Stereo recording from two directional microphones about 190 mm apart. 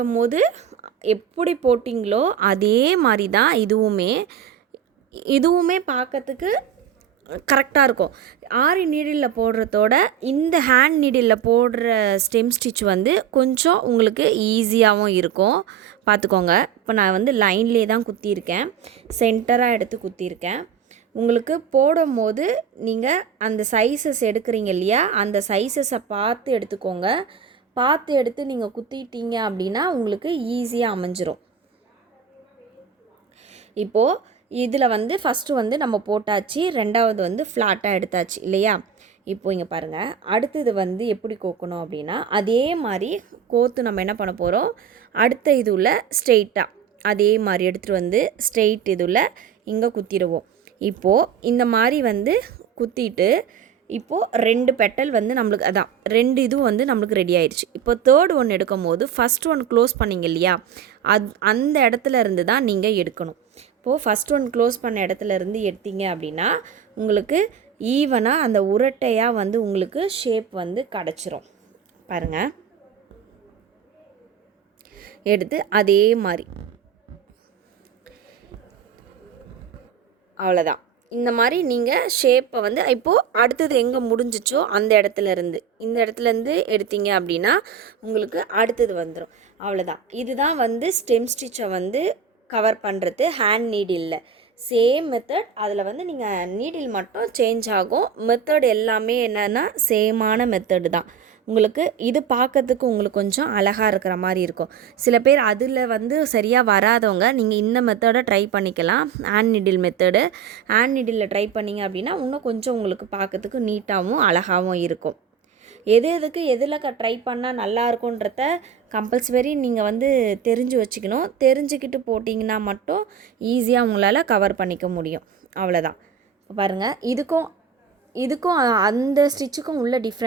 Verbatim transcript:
போது எப்படி போட்டிங்களோ அதே மாதிரி தான் இதுவுமே இதுவுமே பார்க்கறதுக்கு கரெக்டாக இருக்கும். ஆரி நீடிலில் போடுறதோட இந்த ஹேண்ட் நீடிலில் போடுற ஸ்டெம் ஸ்டிச் வந்து கொஞ்சம் உங்களுக்கு ஈஸியாகவும் இருக்கும். பார்த்துக்கோங்க. இப்போ நான் வந்து லைன்லேயே தான் குத்தியிருக்கேன், சென்டராக எடுத்து குத்தியிருக்கேன். உங்களுக்கு போடும் போது நீங்கள் அந்த சைஸஸ் எடுக்கிறீங்க இல்லையா, அந்த சைஸஸை பார்த்து எடுத்துக்கோங்க. பார்த்து எடுத்து நீங்கள் குத்திட்டீங்க அப்படின்னா உங்களுக்கு ஈஸியாக அமைஞ்சிரும். இப்போது இதில் வந்து ஃபஸ்ட்டு வந்து நம்ம போட்டாச்சு, ரெண்டாவது வந்து ஃப்ளாட்டாக எடுத்தாச்சு இல்லையா. இப்போ இங்கே பாருங்கள், அடுத்தது வந்து எப்படி கோக்கணும் அப்படின்னா அதே மாதிரி கோத்து நம்ம என்ன பண்ண போகிறோம், அடுத்த இதுவில் ஸ்ட்ரெயிட்டாக அதே மாதிரி எடுத்துகிட்டு வந்து ஸ்ட்ரெயிட் இதில் இங்கே குத்திடுவோம். இப்போது இந்த மாதிரி வந்து குத்திட்டு இப்போது ரெண்டு பெட்டல் வந்து நம்மளுக்கு அதான் ரெண்டு இதுவும் வந்து நம்மளுக்கு ரெடி ஆயிடுச்சு. இப்போ தேர்ட் ஒன் எடுக்கும் போது ஃபஸ்ட் ஒன் க்ளோஸ் பண்ணிங்க இல்லையா, அது அந்த இடத்துல இருந்து தான் நீங்கள் எடுக்கணும். இப்போது ஃபஸ்ட் ஒன் க்ளோஸ் பண்ண இடத்துல இருந்து எடுத்தீங்க அப்படின்னா உங்களுக்கு ஈவனாக அந்த உருட்டையாக வந்து உங்களுக்கு ஷேப் வந்து கிடச்சிரும். பாருங்கள், எடுத்து அதே மாதிரி அவ்வளோதான். இந்த மாதிரி நீங்கள் ஷேப்பை வந்து இப்போது அடுத்தது எங்கே முடிஞ்சிச்சோ அந்த இடத்துலேருந்து இந்த இடத்துலேருந்து எடுத்தீங்க அப்படின்னா உங்களுக்கு அடுத்தது வந்துடும். அவ்வளோதான். இதுதான் வந்து ஸ்டெம் ஸ்டிச்சை வந்து கவர் பண்ணுறது ஹேண்ட் நீடில். Same method. அதில் வந்து நீங்கள் நீடில் மட்டும் சேஞ்ச் ஆகும், மெத்தட் எல்லாமே என்னென்னா சேமான மெத்தடு தான். உங்களுக்கு இது பார்க்கறதுக்கு உங்களுக்கு கொஞ்சம் அழகாக இருக்கிற மாதிரி இருக்கும். சில பேர் அதில் வந்து சரியாக வராதவங்க நீங்கள் இந்த மெத்தடை ட்ரை பண்ணிக்கலாம். Hand needle method hand நீடிலில் try பண்ணிங்க அப்படின்னா இன்னும் கொஞ்சம் உங்களுக்கு பார்க்கறதுக்கு நீட்டாகவும் அழகாகவும் இருக்கும். எது எதுக்கு எதில் ட்ரை பண்ணால் நல்லா இருக்குன்றத கம்பல்சரி நீங்கள் வந்து தெரிஞ்சு வச்சுக்கணும். தெரிஞ்சுக்கிட்டு போட்டிங்கன்னா மட்டும் ஈஸியாக உங்களால் கவர் பண்ணிக்க முடியும். அவ்வளோதான். பாருங்கள், இதுக்கும் இதுக்கும் அந்த ஸ்டிச்சுக்கும் உள்ள டிஃப்ரெண்ட்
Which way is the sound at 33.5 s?
35° right (ahead or behind).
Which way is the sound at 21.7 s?
40° right (ahead or behind).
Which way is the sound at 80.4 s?
45° right (ahead or behind).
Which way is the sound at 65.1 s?
40° right (ahead or behind).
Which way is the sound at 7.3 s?
60° right (ahead or behind).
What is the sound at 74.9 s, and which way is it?
A woman's voice, 50° right (ahead or behind).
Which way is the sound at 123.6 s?
65° right (ahead or behind).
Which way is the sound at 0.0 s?
45° right (ahead or behind).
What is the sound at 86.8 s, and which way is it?
A woman's voice, 60° right (ahead or behind).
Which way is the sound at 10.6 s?
55° right (ahead or behind).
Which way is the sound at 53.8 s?
35° right (ahead or behind).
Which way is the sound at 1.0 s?
35° right (ahead or behind).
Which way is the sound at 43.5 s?
50° right (ahead or behind).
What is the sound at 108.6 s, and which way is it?
A woman's voice, 65° right (ahead or behind).